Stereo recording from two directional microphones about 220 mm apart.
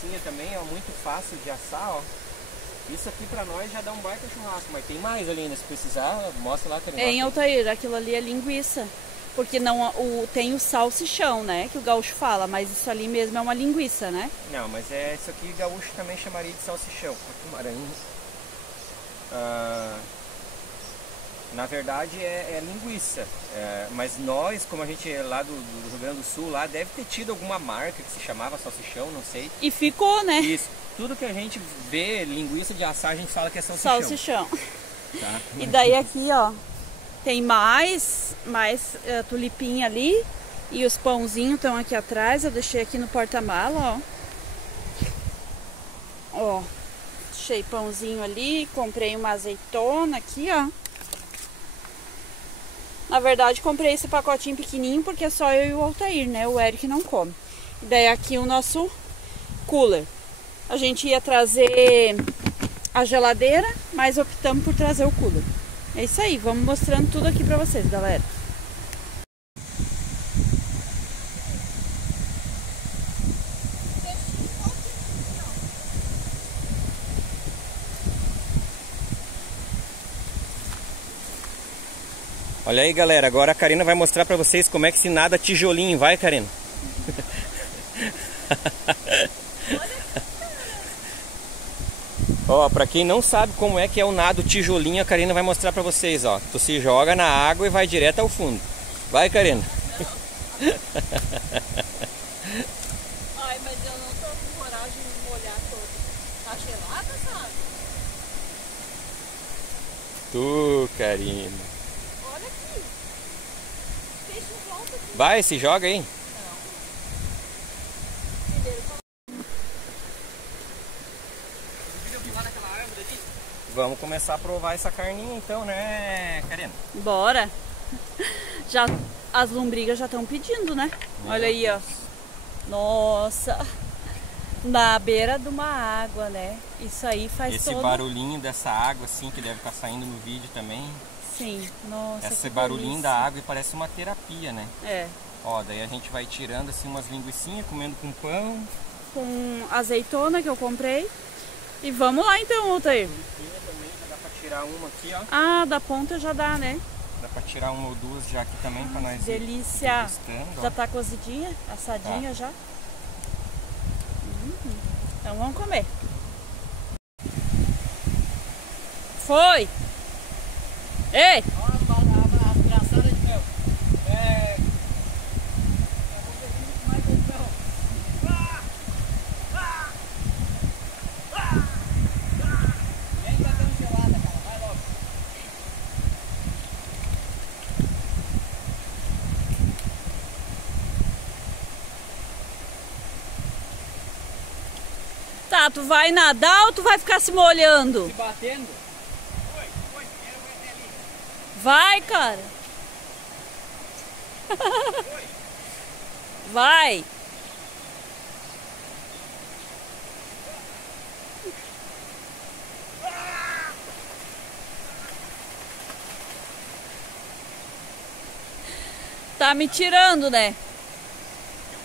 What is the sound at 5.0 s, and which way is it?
Speech, 25° left (ahead or behind).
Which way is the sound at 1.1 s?
10° left (ahead or behind).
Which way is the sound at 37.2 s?
Centre (ahead or behind).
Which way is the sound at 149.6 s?
10° right (ahead or behind).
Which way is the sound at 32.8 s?
30° left (ahead or behind).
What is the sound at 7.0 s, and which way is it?
Speech, 5° right (ahead or behind).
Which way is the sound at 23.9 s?
5° right (ahead or behind).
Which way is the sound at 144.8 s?
Centre (ahead or behind).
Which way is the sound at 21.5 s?
5° right (ahead or behind).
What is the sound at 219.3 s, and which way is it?
Speech, centre (ahead or behind).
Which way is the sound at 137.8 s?
25° right (ahead or behind).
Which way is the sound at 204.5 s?
Centre (ahead or behind).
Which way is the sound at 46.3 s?
5° right (ahead or behind).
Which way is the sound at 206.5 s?
Centre (ahead or behind).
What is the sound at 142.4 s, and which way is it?
Speech, 25° right (ahead or behind).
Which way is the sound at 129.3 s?
5° right (ahead or behind).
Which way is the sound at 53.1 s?
Centre (ahead or behind).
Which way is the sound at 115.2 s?
5° right (ahead or behind).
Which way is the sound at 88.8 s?
Centre (ahead or behind).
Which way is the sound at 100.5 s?
Centre (ahead or behind).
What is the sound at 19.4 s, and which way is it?
Speech, 5° right (ahead or behind).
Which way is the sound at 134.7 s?
Centre (ahead or behind).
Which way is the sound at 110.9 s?
5° right (ahead or behind).